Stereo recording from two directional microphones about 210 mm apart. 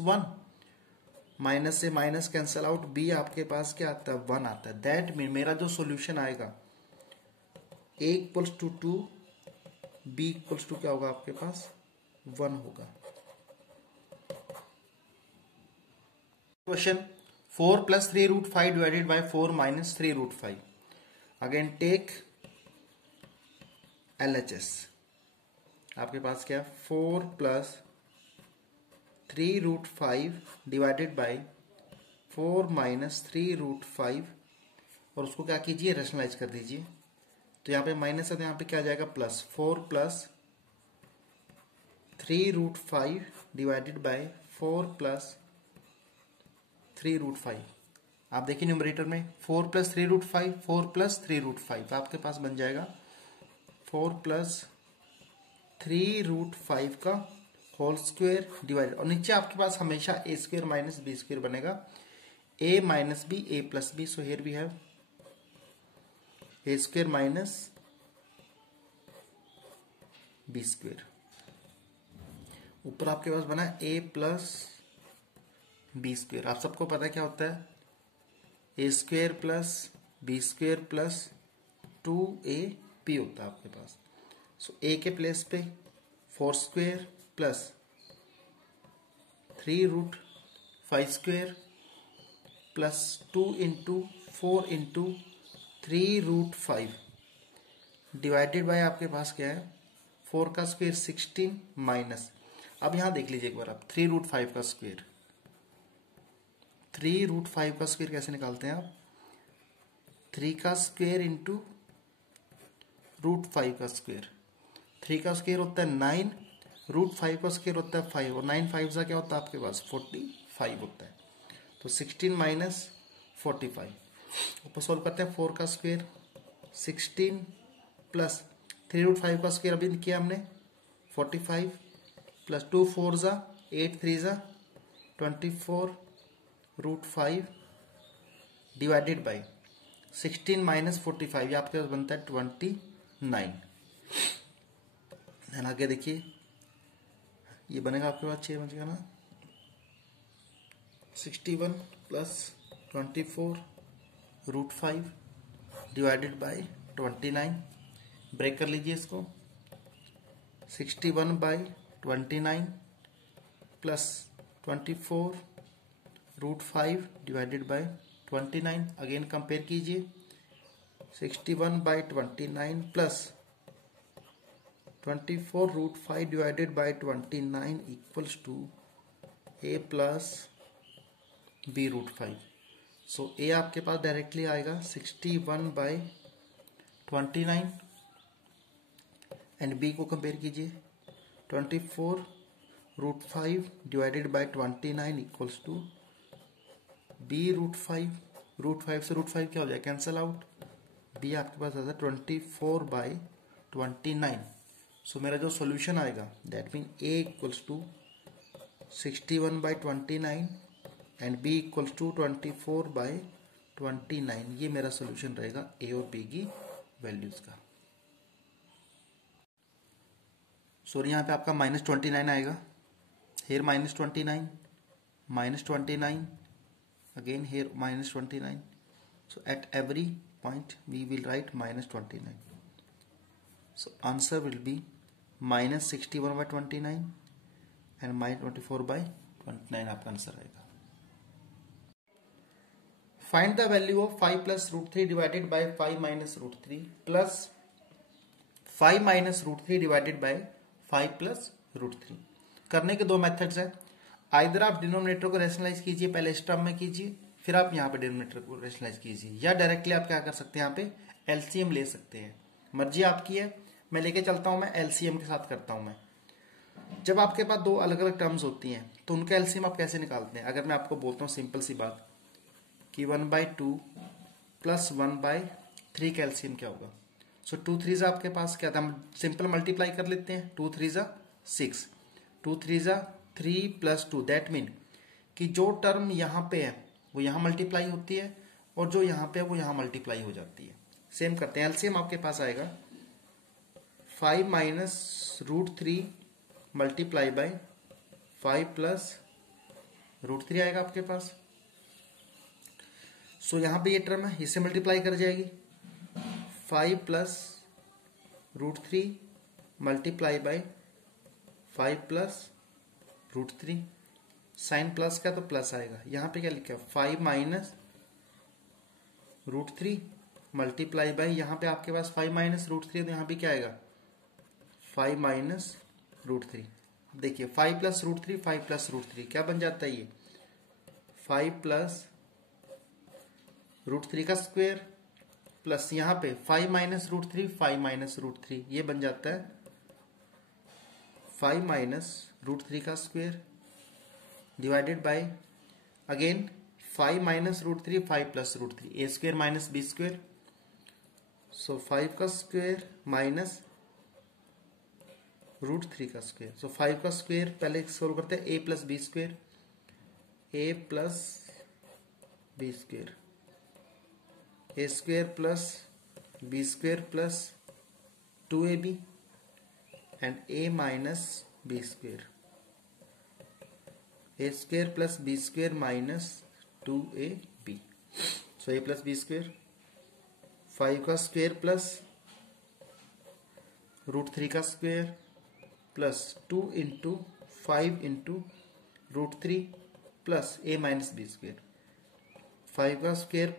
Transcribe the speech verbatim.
One, minus से minus cancel out, B आपके पास क्या आता है वन आता है। दैट मीन मेरा जो सॉल्यूशन आएगा ए equals to to, B equals to क्या होगा आपके पास वन होगा। Question four plus three root five divided by four minus three root five. Again take L H S. आपके पास क्या है four plus three root five divided by four minus three root five, और उसको क्या कीजिए rationalise कर दीजिए। तो यहाँ पे माइनस है तो यहाँ पे क्या आ जाएगा plus, four plus three root five divided by four plus three root five. आप देखिए न्यूमरेटर में four plus three root five, four plus three root five, तो आपके पास बन जाएगा four plus three root five का होल स्क्वायर डिवाइडेड, और नीचे आपके पास हमेशा ए स्क्वायर माइनस बी स्क्वायर बनेगा, ए minus B A plus B. So here we have a square minus B square. ऊपर आपके पास बना ए प्लस बी स्क्वायर। आप सबको पता है क्या होता है ए square plus B square plus two A P होता है आपके पास। सो so, ए के प्लेस पे four square plus three root five square plus two into four into three root five divided by आपके पास क्या है फोर का स्क्वायर सिक्सटीन माइनस, अब यहां देख लीजिए एक बार आप थ्री रूट फाइव का स्क्वायर, थ्री रूट फाइव का स्क्वायर कैसे निकालते हैं आप, थ्री का स्क्वायर इंटू रूट फाइव का स्क्वायर। थ्री का स्क्वायर होता है नाइन, रूट फाइव का स्क्वायर होता है फाइव, और नाइन फाइव का क्या होता है आपके पास फोर्टी फाइव होता है। तो सिक्सटीन माइनस फोर्टी फाइव, ऊपर सोल्व करते हैं फोर का square sixteen plus three root five का स्क्वायर अभी किया हमने forty five plus two four जा एट, थ्री जा twenty four root five divided by sixteen minus forty five, आपके पास बनता है ट्वेंटी नाइन। आगे देखिए ये बनेगा आपके पास छह बचेगा ना, sixty one plus twenty four root five divided by twenty nine. Break कर लीजिए इसको, sixty one by twenty nine plus twenty four root five divided by twenty nine. Again compare कीजिए, sixty one by twenty nine plus twenty four root five divided by twenty nine equals to A plus B root five. सो ए आपके पास directly आएगा sixty one by twenty nine and B को compare कीजिए, twenty four root five divided by twenty nine equals to be root five. Root five से root five क्या हो जाए cancel out, B आपके पास आता है twenty four by twenty nine. सो मेरा जो सॉल्यूशन आएगा that mean A equals to sixty one by twenty nine and B equals to twenty four by twenty nine, ये मेरा सोल्यूशन रहेगा ए और बी की वैल्यूज का। सॉरी यहाँ पे आपका माइनस ट्वेंटी नाइन आएगा, here minus twenty nine, minus twenty nine, again here minus twenty nine. So at every point we will write minus twenty-nine. So answer will be minus sixty-one by twenty-nine and minus twenty-four by twenty-nine आपका answer आएगा. Find the value of five plus root three divided by five minus root three plus five minus root three divided by five plus root three. करने के दो methods है. Either आप denominator को rationalise कीजिए, पहले इस टर्म में कीजिए, फिर आप यहाँ पे डिनोमिनेटर को रैशनलाइज कीजिए, या डायरेक्टली आप क्या कर सकते हैं, यहाँ पे एलसीएम ले सकते हैं. मर्जी आपकी है. मैं लेके चलता हूं, मैं एलसीएम के साथ करता हूं. मैं जब आपके पास दो अलग अलग टर्म्स होती हैं तो उनका एलसीएम आप कैसे निकालते हैं. अगर मैं आपको बोलता हूँ सिंपल सी बात कि one by two plus one by three का एलसीएम क्या होगा. सो टू थ्री जा आपके पास क्या था, हम सिंपल मल्टीप्लाई कर लेते हैं. टू थ्री जा सिक्स, टू थ्री जा three plus two. That mean कि जो टर्म यहाँ पे है वो यहाँ मल्टीप्लाई होती है और जो यहाँ पे है वो यहाँ मल्टीप्लाई हो जाती है. सेम करते हैं. एलसीएम आपके पास आएगा five minus root three multiply by five plus root three आएगा आपके पास. सो so, यहाँ पे ये टर्म है, इससे मल्टीप्लाई कर जाएगी. Five plus root three multiply by five plus root three. Sign plus का तो प्लस आएगा. यहाँ पे क्या लिखा है, five minus root three multiply by, यहाँ पे आपके पास फाइव माइनस रूट थ्री, तो यहाँ पे क्या आएगा, फाइव माइनस रूट थ्री. देखिए five plus root three, five plus root three क्या बन जाता है, ये फाइव प्लस रूट थ्री का स्क्वायर प्लस यहाँ पे five minus root three, five minus root three, ये बन जाता है फाइव माइनस रूट थ्री का square divided by again five minus root three, five plus root three, A square minus B square. So five का square minus root three का square. So five का square पहले solve करते हैं, ए plus B square, A plus B square, A square plus B square plus two A B and A minus B square, A square plus B square minus two A B. So A plus B square, five का square plus root three का square plus two into five into root three plus ए minus B square. Five का square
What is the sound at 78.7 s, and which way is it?
Speech, 45° right (ahead or behind).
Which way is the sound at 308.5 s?
50° right (ahead or behind).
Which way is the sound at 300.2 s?
45° right (ahead or behind).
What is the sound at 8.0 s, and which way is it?
Speech, 50° right (ahead or behind).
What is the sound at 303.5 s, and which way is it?
Speech, 50° right (ahead or behind).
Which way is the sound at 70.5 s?
50° right (ahead or behind).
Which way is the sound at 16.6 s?
45° right (ahead or behind).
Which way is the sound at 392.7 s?
50° right (ahead or behind).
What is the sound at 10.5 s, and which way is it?
Speech, 50° right (ahead or behind).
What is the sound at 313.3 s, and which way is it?
Speech, 50° right (ahead or behind).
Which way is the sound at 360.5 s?
45° right (ahead or behind).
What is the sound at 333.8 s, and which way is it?
Speech, 50° right (ahead or behind).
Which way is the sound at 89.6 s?
50° right (ahead or behind).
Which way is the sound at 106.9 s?
45° right (ahead or behind).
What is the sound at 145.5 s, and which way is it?
Speech, 50° right (ahead or behind).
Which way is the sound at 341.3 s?
50° right (ahead or behind).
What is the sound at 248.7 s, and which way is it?
Speech, 45° right (ahead or behind).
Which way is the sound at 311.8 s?
50° right (ahead or behind).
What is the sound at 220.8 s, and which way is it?
Speech, 45° right (ahead or behind).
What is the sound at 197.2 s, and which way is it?
Speech, 50° right (ahead or behind).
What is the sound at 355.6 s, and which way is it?
Speech, 50° right (ahead or behind).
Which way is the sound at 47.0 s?
50° right (ahead or behind).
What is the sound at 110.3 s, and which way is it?
Speech, 45° right (ahead or behind).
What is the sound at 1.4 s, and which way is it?
Speech, 50° right (ahead or behind).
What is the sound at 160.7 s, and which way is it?
Speech, 45° right (ahead or behind).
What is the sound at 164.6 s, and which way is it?
Speech, 50° right (ahead or behind).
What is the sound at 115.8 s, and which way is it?
Speech, 45° right (ahead or behind).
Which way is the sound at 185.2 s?
45° right (ahead or behind).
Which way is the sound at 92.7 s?
50° right (ahead or behind).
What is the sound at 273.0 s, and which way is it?
Speech, 45° right (ahead or behind).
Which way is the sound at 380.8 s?
50° right (ahead or behind).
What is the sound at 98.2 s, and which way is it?
Speech, 50° right (ahead or behind).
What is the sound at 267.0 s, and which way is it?
Speech, 50° right (ahead or behind).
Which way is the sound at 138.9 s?
45° right (ahead or behind).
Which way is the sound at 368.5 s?
50° right (ahead or behind).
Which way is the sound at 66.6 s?
50° right (ahead or behind).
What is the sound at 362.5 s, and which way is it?
Speech, 50° right (ahead or behind).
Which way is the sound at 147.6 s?
45° right (ahead or behind).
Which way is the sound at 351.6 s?
50° right (ahead or behind).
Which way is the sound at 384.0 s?
50° right (ahead or behind).